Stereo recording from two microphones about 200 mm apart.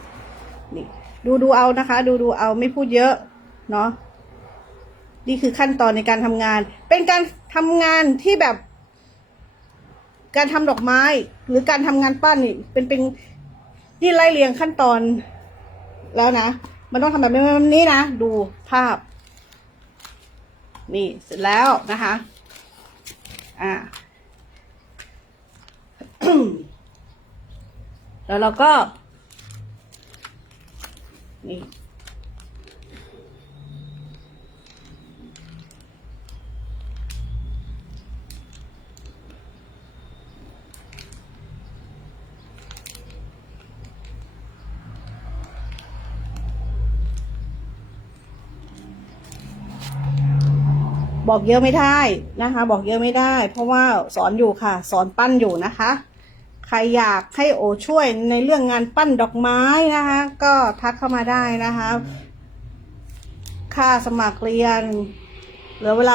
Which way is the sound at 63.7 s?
10° right (ahead or behind).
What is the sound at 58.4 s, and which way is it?
Speech, 20° left (ahead or behind).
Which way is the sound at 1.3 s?
10° left (ahead or behind).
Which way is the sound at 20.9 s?
Centre (ahead or behind).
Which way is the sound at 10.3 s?
Centre (ahead or behind).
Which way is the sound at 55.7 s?
10° right (ahead or behind).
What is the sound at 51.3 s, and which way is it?
Speech, 5° right (ahead or behind).